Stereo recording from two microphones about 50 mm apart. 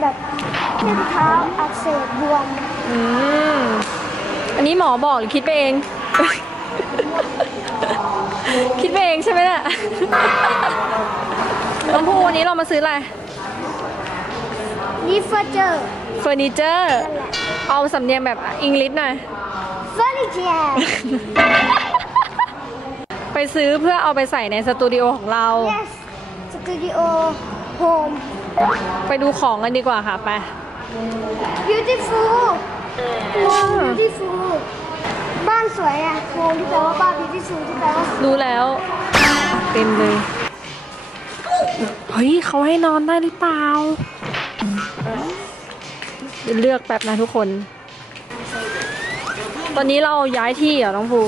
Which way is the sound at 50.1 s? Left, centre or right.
Right.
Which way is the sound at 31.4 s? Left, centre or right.
Centre.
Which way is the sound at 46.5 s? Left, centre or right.
Centre.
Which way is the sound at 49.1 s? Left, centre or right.
Centre.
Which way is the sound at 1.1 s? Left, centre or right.
Centre.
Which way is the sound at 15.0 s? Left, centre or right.
Centre.